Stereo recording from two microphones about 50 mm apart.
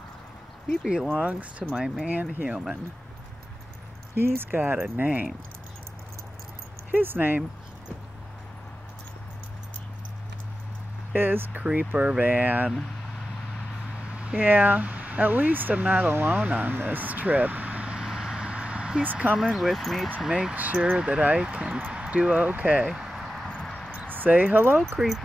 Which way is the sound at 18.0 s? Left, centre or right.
Centre.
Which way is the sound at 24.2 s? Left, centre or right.
Right.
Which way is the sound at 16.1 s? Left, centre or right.
Right.